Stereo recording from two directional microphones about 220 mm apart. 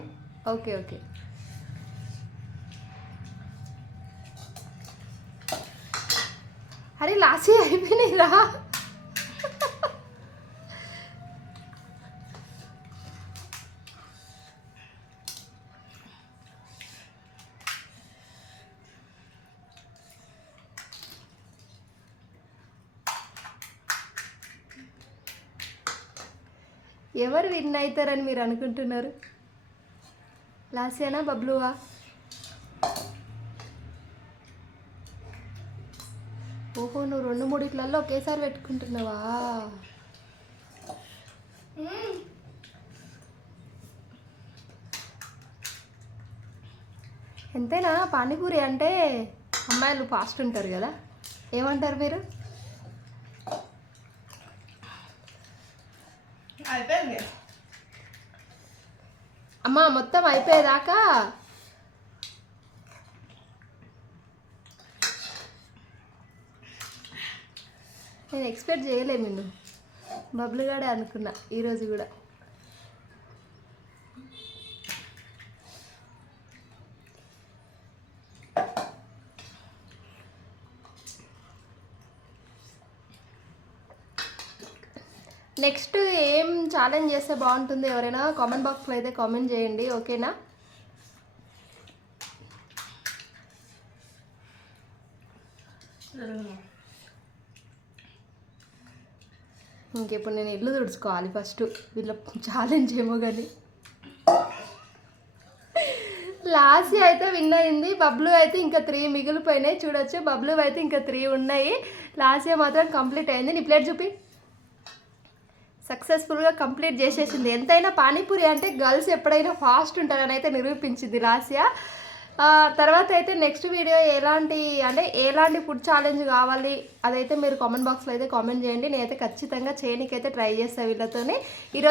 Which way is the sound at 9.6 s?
15° right (ahead or behind).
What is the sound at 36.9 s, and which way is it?
A woman's voice, 15° right (ahead or behind).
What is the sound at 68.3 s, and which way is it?
A woman's voice, 15° right (ahead or behind).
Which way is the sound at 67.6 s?
10° left (ahead or behind).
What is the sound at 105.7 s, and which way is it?
A woman's voice, 15° right (ahead or behind).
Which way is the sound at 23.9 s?
10° left (ahead or behind).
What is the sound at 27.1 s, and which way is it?
A woman's voice, 15° right (ahead or behind).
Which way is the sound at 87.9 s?
15° right (ahead or behind).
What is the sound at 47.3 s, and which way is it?
A woman's voice, 10° right (ahead or behind).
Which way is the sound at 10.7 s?
15° right (ahead or behind).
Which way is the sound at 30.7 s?
10° right (ahead or behind).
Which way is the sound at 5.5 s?
5° right (ahead or behind).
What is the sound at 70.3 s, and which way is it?
A woman's voice, 10° right (ahead or behind).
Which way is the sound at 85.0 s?
15° right (ahead or behind).